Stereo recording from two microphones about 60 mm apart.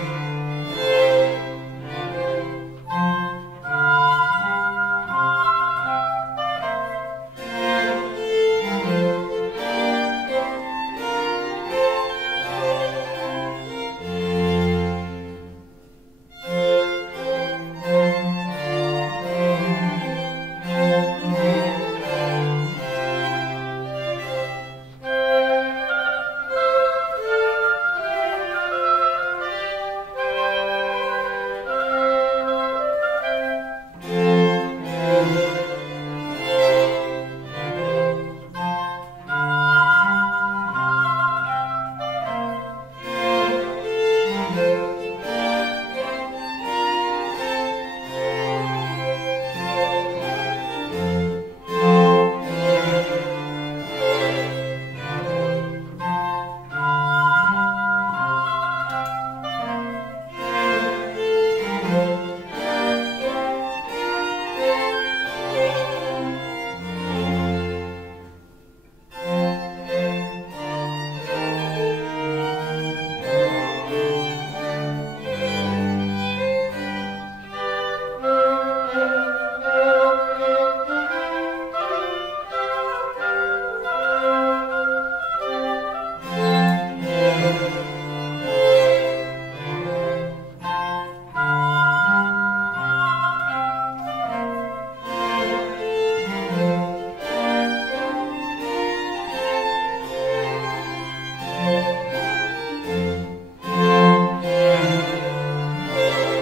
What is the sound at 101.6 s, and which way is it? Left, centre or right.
Music, centre.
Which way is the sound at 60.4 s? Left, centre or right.
Centre.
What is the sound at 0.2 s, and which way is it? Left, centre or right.
Music, centre.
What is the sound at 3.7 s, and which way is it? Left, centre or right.
Music, right.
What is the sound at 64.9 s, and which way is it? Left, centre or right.
Music, right.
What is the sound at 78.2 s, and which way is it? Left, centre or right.
Music, centre.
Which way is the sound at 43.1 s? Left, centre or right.
Centre.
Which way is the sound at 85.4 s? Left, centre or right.
Centre.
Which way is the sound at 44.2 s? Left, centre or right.
Centre.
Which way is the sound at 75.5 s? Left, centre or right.
Centre.